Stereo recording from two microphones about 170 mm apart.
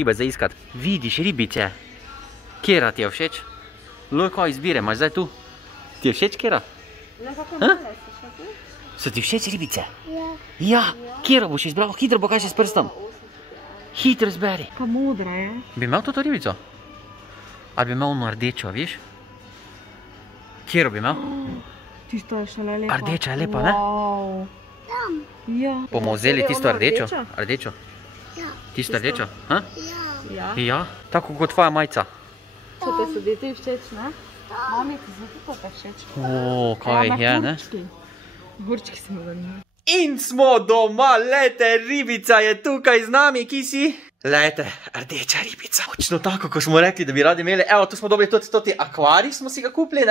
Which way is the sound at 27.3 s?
10° left (ahead or behind).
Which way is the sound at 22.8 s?
5° right (ahead or behind).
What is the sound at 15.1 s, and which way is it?
Speech, 50° right (ahead or behind).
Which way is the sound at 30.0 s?
30° right (ahead or behind).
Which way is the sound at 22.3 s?
45° right (ahead or behind).